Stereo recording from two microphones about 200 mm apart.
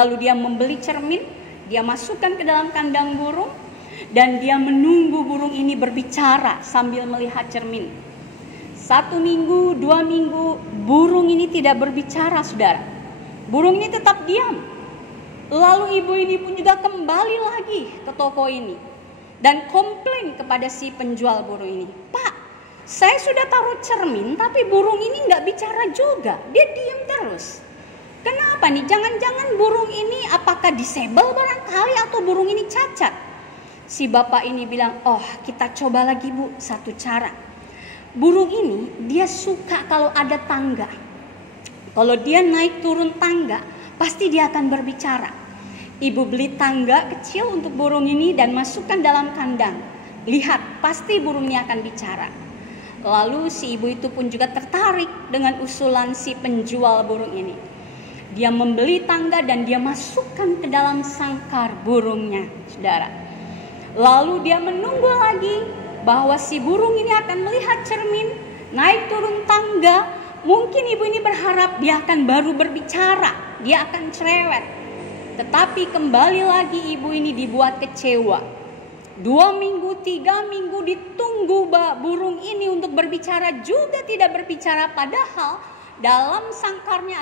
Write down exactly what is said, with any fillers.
Lalu dia membeli cermin, dia masukkan ke dalam kandang burung, dan dia menunggu burung ini berbicara sambil melihat cermin. Satu minggu, dua minggu, burung ini tidak berbicara, saudara. Burung ini tetap diam. Lalu ibu ini pun juga kembali lagi ke toko ini dan komplain kepada si penjual burung ini. Pak, saya sudah taruh cermin tapi burung ini nggak bicara juga. Dia diam terus. Kenapa nih? Jangan-jangan burung ini apakah disable barangkali atau burung ini cacat? Si bapak ini bilang, oh kita coba lagi bu, satu cara. Burung ini dia suka kalau ada tangga. Kalau dia naik turun tangga, pasti dia akan berbicara. Ibu beli tangga kecil untuk burung ini dan masukkan dalam kandang. Lihat, pasti burungnya akan bicara. Lalu si ibu itu pun juga tertarik dengan usulan si penjual burung ini. Dia membeli tangga dan dia masukkan ke dalam sangkar burungnya, saudara. Lalu dia menunggu lagi bahwa si burung ini akan melihat cermin, naik turun tangga. Mungkin ibu ini berharap dia akan baru berbicara, dia akan cerewet. Tetapi kembali lagi ibu ini dibuat kecewa. Dua minggu, tiga minggu ditunggu burung ini untuk berbicara juga tidak berbicara. Padahal dalam sangkarnya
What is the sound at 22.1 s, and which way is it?
Babbling, 35° left (ahead or behind).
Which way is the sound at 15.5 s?
30° left (ahead or behind).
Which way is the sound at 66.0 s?
35° left (ahead or behind).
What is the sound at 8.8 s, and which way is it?
A woman's voice, 35° left (ahead or behind).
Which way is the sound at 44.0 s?
35° left (ahead or behind).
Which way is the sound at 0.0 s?
35° left (ahead or behind).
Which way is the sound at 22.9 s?
35° left (ahead or behind).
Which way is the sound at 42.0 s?
35° left (ahead or behind).